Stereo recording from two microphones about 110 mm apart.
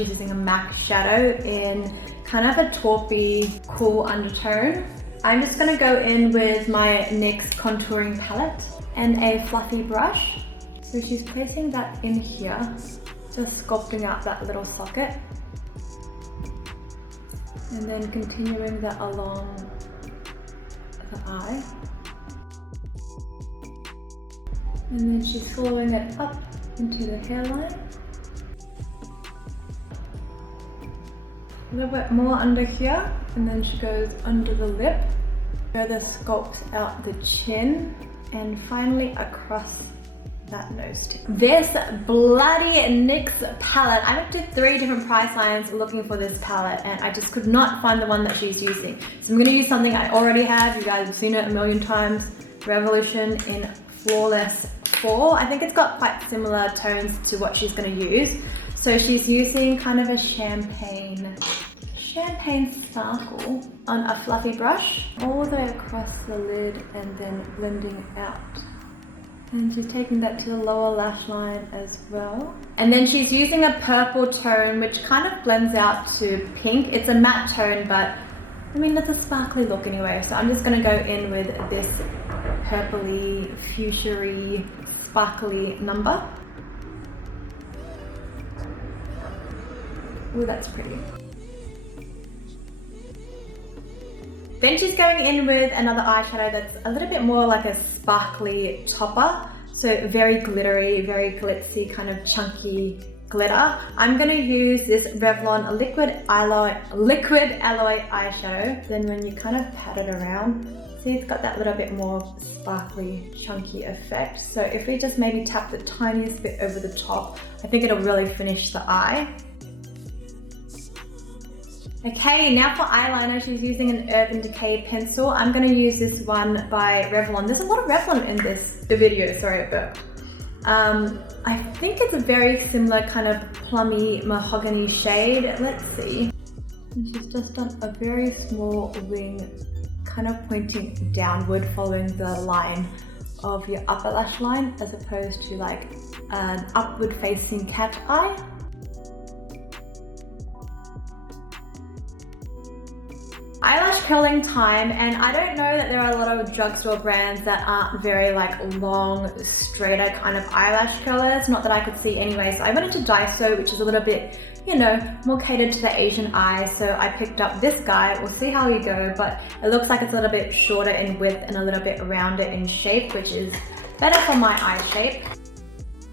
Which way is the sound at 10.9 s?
35° left (ahead or behind).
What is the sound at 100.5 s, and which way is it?
A woman's voice, 30° left (ahead or behind).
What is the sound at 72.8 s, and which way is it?
A woman's voice, 20° left (ahead or behind).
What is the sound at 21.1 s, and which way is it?
Speech, 30° left (ahead or behind).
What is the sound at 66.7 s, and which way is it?
A woman's voice, 15° left (ahead or behind).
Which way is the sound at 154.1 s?
15° left (ahead or behind).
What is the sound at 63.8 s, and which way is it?
A woman's voice, 20° left (ahead or behind).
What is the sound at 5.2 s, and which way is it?
Speech, 20° left (ahead or behind).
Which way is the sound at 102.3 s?
20° left (ahead or behind).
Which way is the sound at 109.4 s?
45° left (ahead or behind).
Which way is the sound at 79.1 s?
15° left (ahead or behind).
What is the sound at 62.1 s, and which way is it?
A woman's voice, 20° left (ahead or behind).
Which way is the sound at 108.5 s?
15° left (ahead or behind).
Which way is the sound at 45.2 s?
15° left (ahead or behind).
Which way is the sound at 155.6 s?
30° left (ahead or behind).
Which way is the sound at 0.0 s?
15° left (ahead or behind).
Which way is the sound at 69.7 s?
15° left (ahead or behind).